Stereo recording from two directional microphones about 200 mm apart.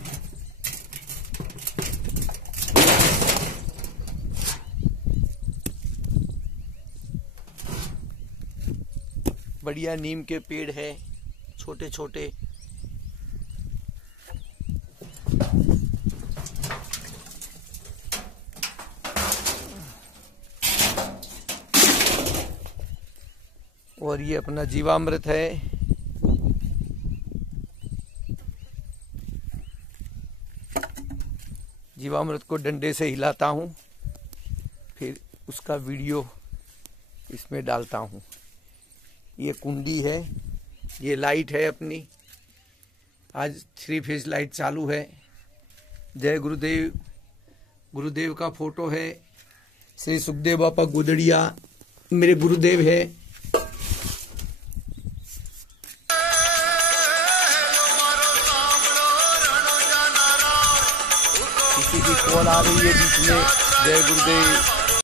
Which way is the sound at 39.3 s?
15° left (ahead or behind).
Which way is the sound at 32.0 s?
Centre (ahead or behind).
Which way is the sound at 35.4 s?
10° left (ahead or behind).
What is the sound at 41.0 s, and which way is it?
Speech, centre (ahead or behind).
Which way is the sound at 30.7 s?
50° right (ahead or behind).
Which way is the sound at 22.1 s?
35° right (ahead or behind).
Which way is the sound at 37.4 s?
5° left (ahead or behind).